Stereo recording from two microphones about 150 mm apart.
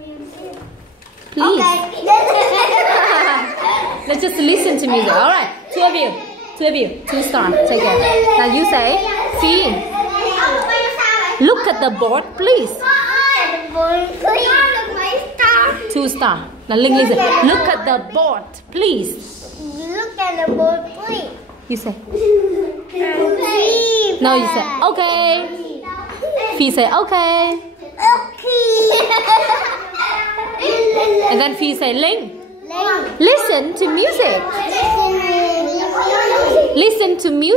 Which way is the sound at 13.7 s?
15° right (ahead or behind).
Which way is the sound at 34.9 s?
20° left (ahead or behind).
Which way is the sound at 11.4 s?
35° right (ahead or behind).